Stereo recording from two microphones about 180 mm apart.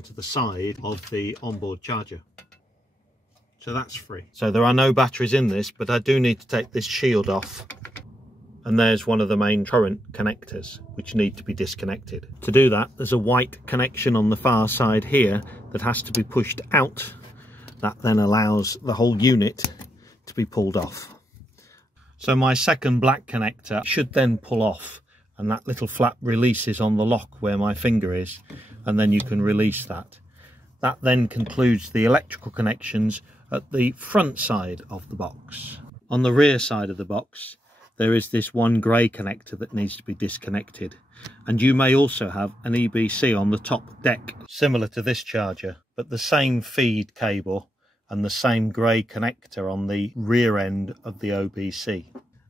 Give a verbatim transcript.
to the side of the onboard charger. So that's free. So there are no batteries in this, but I do need to take this shield off. And there's one of the main current connectors, which need to be disconnected. To do that, there's a white connection on the far side here that has to be pushed out. That then allows the whole unit to be pulled off. So my second black connector should then pull off, and that little flap releases on the lock where my finger is, and then you can release that. That then concludes the electrical connections at the front side of the box. On the rear side of the box, there is this one grey connector that needs to be disconnected, and you may also have an E B C on the top deck similar to this charger, but the same feed cable and the same grey connector on the rear end of the O B C.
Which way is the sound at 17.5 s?
10° left (ahead or behind).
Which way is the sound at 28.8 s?
10° right (ahead or behind).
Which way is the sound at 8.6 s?
Centre (ahead or behind).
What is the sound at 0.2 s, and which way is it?
Speech, 20° left (ahead or behind).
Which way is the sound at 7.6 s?
10° left (ahead or behind).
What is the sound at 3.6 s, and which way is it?
Speech, 20° left (ahead or behind).